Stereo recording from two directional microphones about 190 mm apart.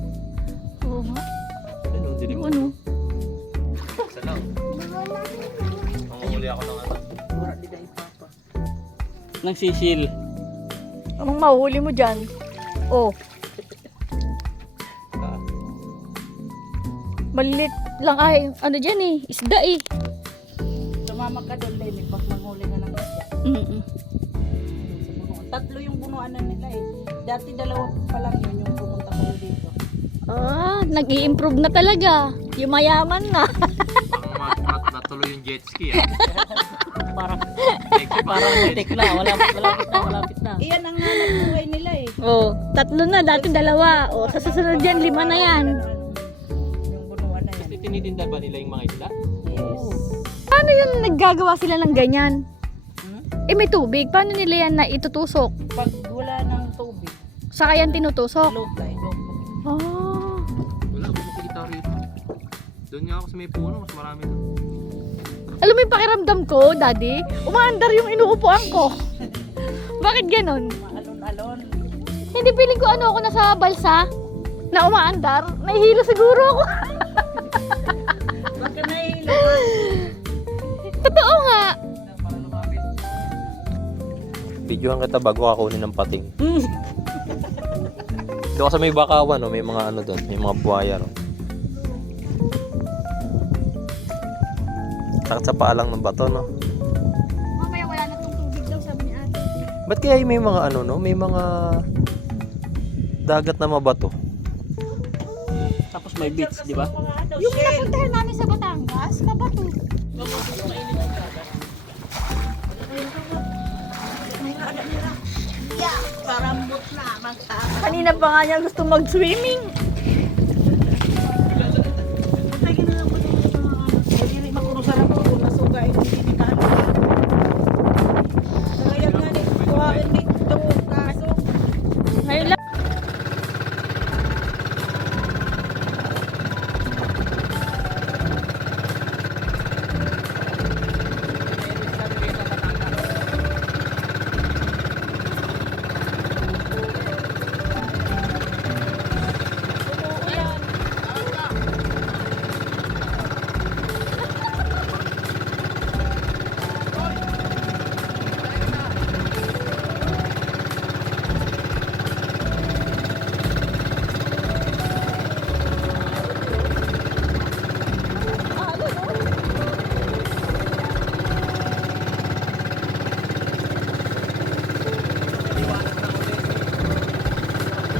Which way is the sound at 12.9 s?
10° right (ahead or behind).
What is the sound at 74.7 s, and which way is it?
Speech, 10° right (ahead or behind).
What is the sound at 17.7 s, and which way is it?
Speech, centre (ahead or behind).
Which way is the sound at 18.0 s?
15° right (ahead or behind).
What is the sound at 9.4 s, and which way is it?
Speech, 35° left (ahead or behind).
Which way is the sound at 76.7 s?
5° left (ahead or behind).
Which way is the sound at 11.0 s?
10° right (ahead or behind).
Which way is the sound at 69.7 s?
5° left (ahead or behind).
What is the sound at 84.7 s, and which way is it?
Speech, 15° right (ahead or behind).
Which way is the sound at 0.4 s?
Centre (ahead or behind).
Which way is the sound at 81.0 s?
15° right (ahead or behind).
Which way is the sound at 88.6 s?
25° right (ahead or behind).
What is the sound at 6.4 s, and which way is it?
Speech, centre (ahead or behind).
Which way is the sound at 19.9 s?
Centre (ahead or behind).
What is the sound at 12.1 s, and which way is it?
Music, centre (ahead or behind).